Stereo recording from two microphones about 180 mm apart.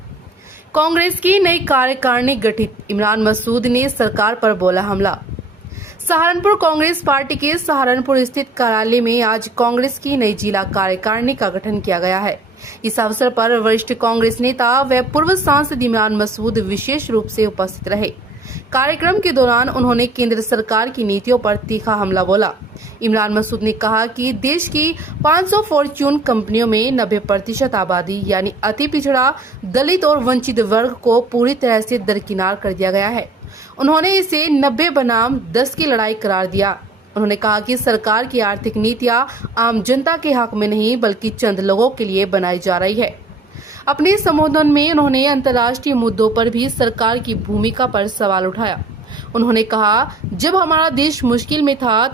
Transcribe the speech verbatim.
कांग्रेस की नई कार्यकारिणी गठित, इमरान मसूद ने सरकार पर बोला हमला। सहारनपुर कांग्रेस पार्टी के सहारनपुर स्थित कार्यालय में आज कांग्रेस की नई जिला कार्यकारिणी का गठन किया गया है। इस अवसर पर वरिष्ठ कांग्रेस नेता व पूर्व सांसद इमरान मसूद विशेष रूप से उपस्थित रहे। कार्यक्रम के दौरान उन्होंने केंद्र सरकार की नीतियों पर तीखा हमला बोला। इमरान मसूद ने कहा कि देश की पाँच सौ फॉर्च्यून कंपनियों में नब्बे प्रतिशत आबादी यानी अति पिछड़ा, दलित और वंचित वर्ग को पूरी तरह से दरकिनार कर दिया गया है। उन्होंने इसे नब्बे बनाम दस की लड़ाई करार दिया। उन्होंने कहा कि सरकार की आर्थिक नीतियां आम जनता के हक में नहीं बल्कि चंद लोगों के लिए बनाई जा रही है। अपने संबोधन में उन्होंने अंतर्राष्ट्रीय मुद्दों पर भी सरकार की भूमिका पर सवाल उठाया। उन्होंने कहा, जब हमारा देश मुश्किल में था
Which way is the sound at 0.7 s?
10° right (ahead or behind).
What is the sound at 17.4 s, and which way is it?
A woman's voice, 15° right (ahead or behind).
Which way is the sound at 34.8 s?
15° right (ahead or behind).